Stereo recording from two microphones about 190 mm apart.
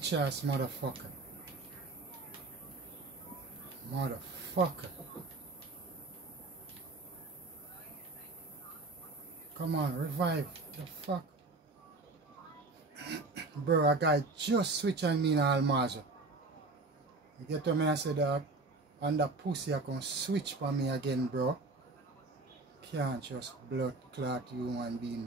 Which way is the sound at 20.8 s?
60° right (ahead or behind).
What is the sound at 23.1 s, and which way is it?
Speech, 65° right (ahead or behind).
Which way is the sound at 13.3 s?
65° right (ahead or behind).